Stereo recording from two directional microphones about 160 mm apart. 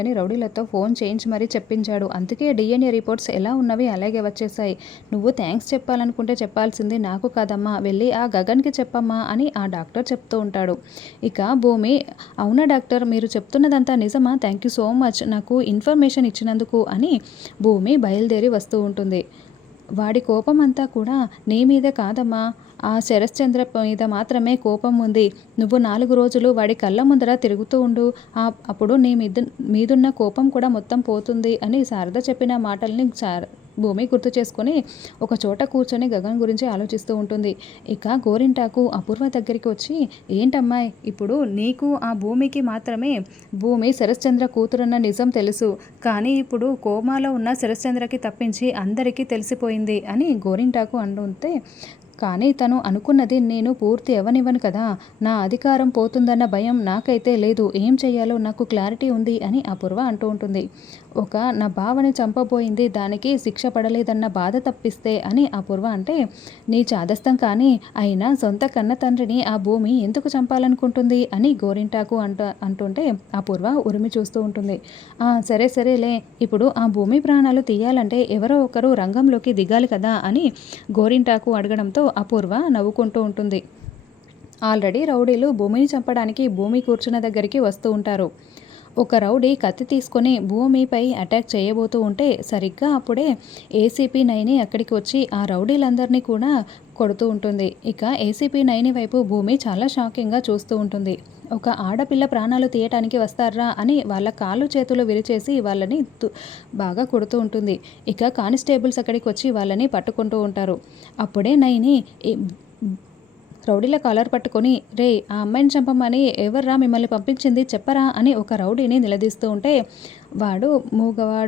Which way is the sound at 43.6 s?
25° left (ahead or behind).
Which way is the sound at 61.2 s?
30° left (ahead or behind).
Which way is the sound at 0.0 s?
25° left (ahead or behind).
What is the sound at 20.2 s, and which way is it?
Speech, 35° left (ahead or behind).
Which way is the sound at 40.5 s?
30° left (ahead or behind).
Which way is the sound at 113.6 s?
35° left (ahead or behind).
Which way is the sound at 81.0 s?
45° left (ahead or behind).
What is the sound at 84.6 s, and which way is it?
A woman's voice, 25° left (ahead or behind).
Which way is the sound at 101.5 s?
35° left (ahead or behind).